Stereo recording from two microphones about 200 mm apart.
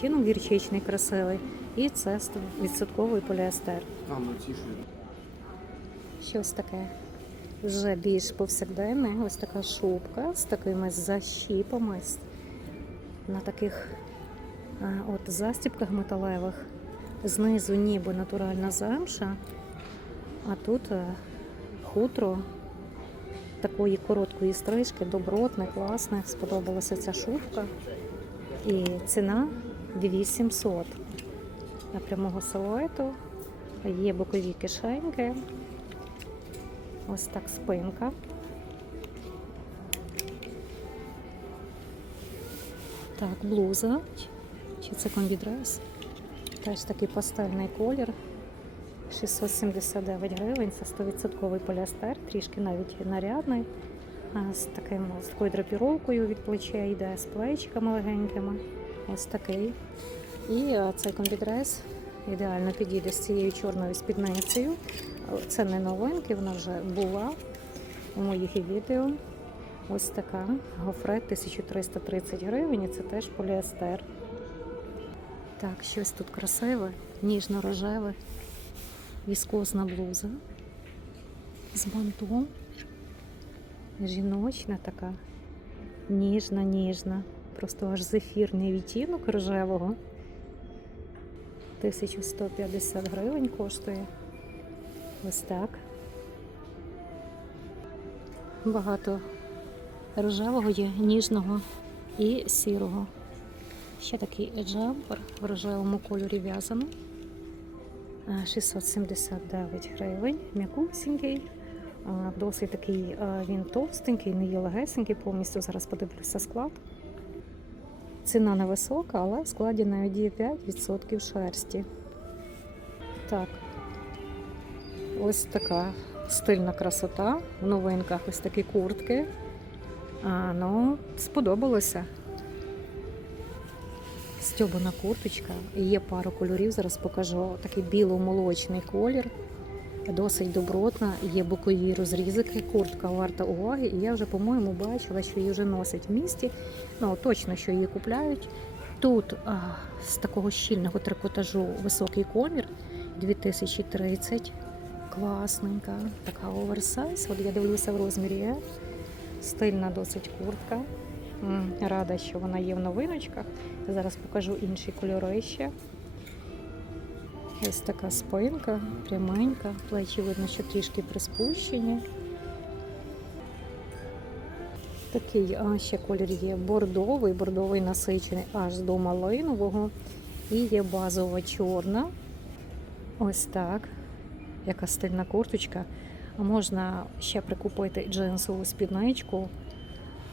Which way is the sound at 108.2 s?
20° right (ahead or behind).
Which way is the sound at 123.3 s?
15° right (ahead or behind).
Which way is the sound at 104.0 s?
30° right (ahead or behind).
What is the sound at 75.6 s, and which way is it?
Speech, 20° right (ahead or behind).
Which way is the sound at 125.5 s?
15° right (ahead or behind).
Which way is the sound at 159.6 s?
10° right (ahead or behind).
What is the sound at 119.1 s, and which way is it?
A woman's voice, 15° right (ahead or behind).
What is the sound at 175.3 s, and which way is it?
Speech, 20° right (ahead or behind).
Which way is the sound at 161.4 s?
5° right (ahead or behind).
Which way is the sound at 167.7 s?
15° right (ahead or behind).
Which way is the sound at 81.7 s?
50° right (ahead or behind).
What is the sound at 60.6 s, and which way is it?
A woman's voice, 20° right (ahead or behind).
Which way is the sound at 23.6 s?
10° right (ahead or behind).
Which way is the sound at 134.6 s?
15° right (ahead or behind).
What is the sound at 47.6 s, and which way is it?
Speech, 15° right (ahead or behind).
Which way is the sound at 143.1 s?
15° right (ahead or behind).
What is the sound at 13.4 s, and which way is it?
A woman's voice, 15° right (ahead or behind).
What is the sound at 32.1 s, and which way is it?
Speech, 5° right (ahead or behind).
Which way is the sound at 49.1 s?
15° right (ahead or behind).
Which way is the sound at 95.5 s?
10° right (ahead or behind).